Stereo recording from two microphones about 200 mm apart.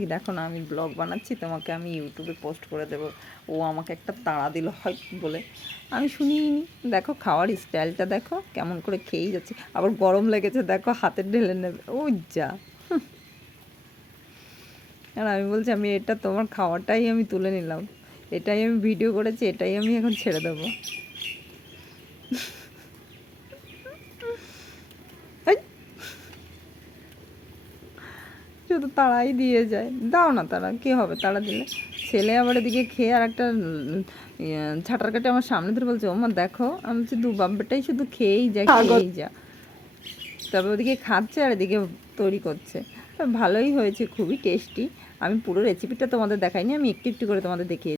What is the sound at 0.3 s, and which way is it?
Speech, centre (ahead or behind).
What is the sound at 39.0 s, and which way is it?
A woman's voice, 5° left (ahead or behind).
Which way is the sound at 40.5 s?
5° left (ahead or behind).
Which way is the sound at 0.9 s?
15° left (ahead or behind).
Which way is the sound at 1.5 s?
5° left (ahead or behind).